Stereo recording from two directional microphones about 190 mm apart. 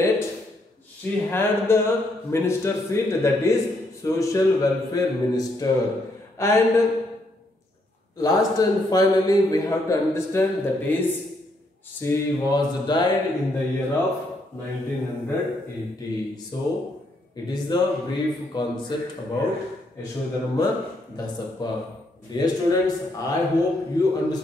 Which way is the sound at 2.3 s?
15° left (ahead or behind).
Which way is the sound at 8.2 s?
20° left (ahead or behind).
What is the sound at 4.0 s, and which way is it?
A man's voice, 15° left (ahead or behind).